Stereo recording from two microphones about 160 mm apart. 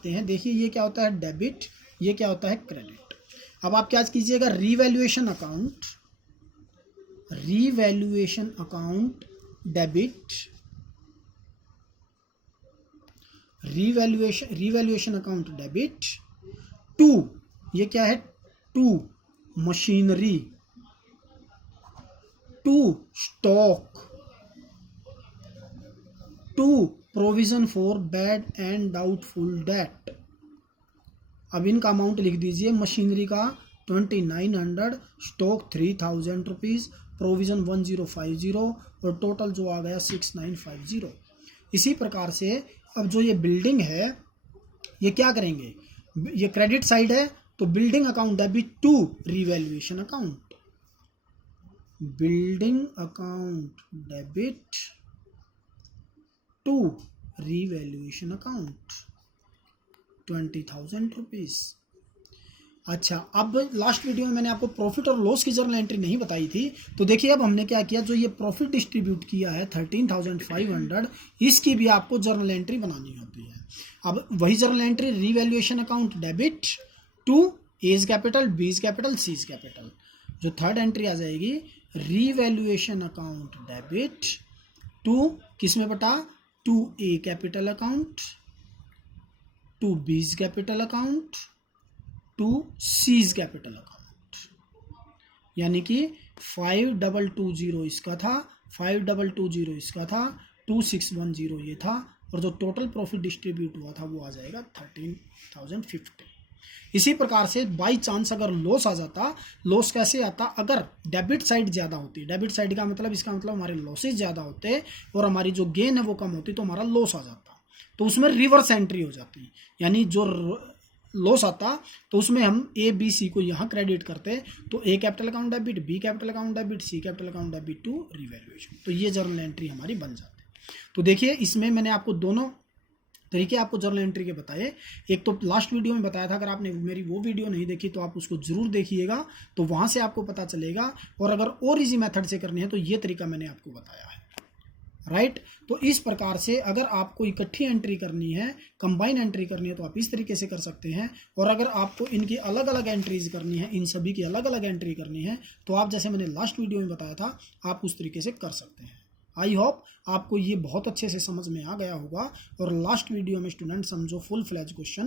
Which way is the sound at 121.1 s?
70° right (ahead or behind).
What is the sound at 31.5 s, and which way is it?
Speech, 65° right (ahead or behind).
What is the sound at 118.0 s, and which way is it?
Speech, 60° right (ahead or behind).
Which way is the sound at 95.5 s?
70° right (ahead or behind).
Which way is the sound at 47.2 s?
65° right (ahead or behind).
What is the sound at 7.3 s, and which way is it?
Speech, 70° right (ahead or behind).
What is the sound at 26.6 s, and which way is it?
Speech, 70° right (ahead or behind).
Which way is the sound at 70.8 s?
70° right (ahead or behind).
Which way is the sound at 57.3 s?
70° right (ahead or behind).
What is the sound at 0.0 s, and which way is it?
Speech, 60° right (ahead or behind).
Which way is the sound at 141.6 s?
60° right (ahead or behind).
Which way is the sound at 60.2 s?
65° right (ahead or behind).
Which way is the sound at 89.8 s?
70° right (ahead or behind).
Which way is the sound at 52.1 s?
70° right (ahead or behind).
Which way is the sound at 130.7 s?
65° right (ahead or behind).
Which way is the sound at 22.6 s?
65° right (ahead or behind).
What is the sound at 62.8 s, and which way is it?
Speech, 65° right (ahead or behind).